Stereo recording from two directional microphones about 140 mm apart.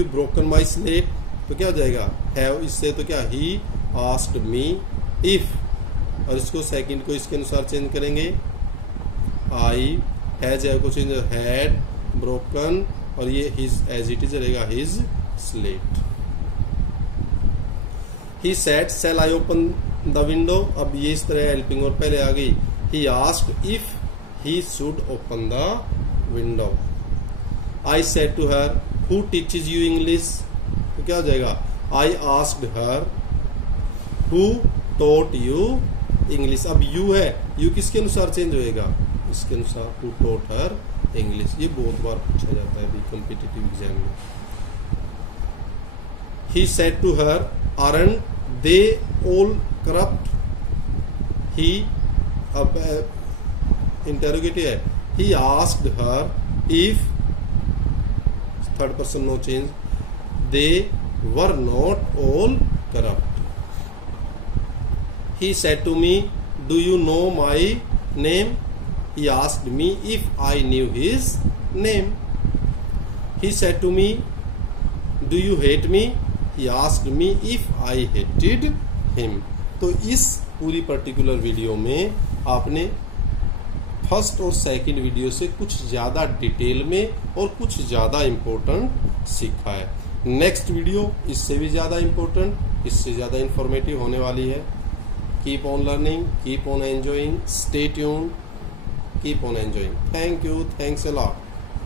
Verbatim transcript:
Broken my slate तो क्या हो जाएगा हैव, इससे तो क्या ही आस्क्ड मी इफ, और इसको सेकंड को इसके अनुसार चेंज करेंगे, आई हैज हैव को चेंज हैड ब्रोकन, और ये हिज एज इट इज रहेगा his slate. He said cell I open the window, अब ये इस तरह हेल्पिंग और पहले आ गई। He asked if he should open the window. I said to her who teaches you English, तो क्या हो जाएगा I asked her who taught you English. अब यू है, यू किसके अनुसार चेंज होएगा, इसके अनुसार, हु टॉट हर इंग्लिश। ये बहुत बार पूछा जाता है भी कॉम्पिटिटिव एग्जाम में। He said to her aren't they all corrupt, ही अब इंटरोगेटिव है, he asked her if, third person no change, they were not all corrupt. He said to me, do you know my name? He asked me if I knew his name. He said to me, do you hate me? He asked me if I hated him. तो इस पूरी particular video में आपने first और second video से कुछ ज़्यादा detail में और कुछ ज़्यादा इम्पोर्टेंट सीखा है। नेक्स्ट वीडियो इससे भी ज़्यादा इम्पोर्टेंट, इससे ज़्यादा इंफॉर्मेटिव होने वाली है। Keep on learning, keep on enjoying, stay tuned, keep on enjoying. Thank you, thanks a lot.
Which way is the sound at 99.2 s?
45° left (ahead or behind).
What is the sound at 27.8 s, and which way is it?
Speech, 60° left (ahead or behind).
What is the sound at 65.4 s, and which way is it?
Speech, 60° left (ahead or behind).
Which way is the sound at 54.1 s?
60° left (ahead or behind).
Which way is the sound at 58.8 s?
65° left (ahead or behind).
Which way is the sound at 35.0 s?
55° left (ahead or behind).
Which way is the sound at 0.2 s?
60° left (ahead or behind).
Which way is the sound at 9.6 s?
60° left (ahead or behind).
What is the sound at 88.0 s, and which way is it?
Speech, 50° left (ahead or behind).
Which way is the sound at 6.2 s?
55° left (ahead or behind).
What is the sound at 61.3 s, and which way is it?
Speech, 60° left (ahead or behind).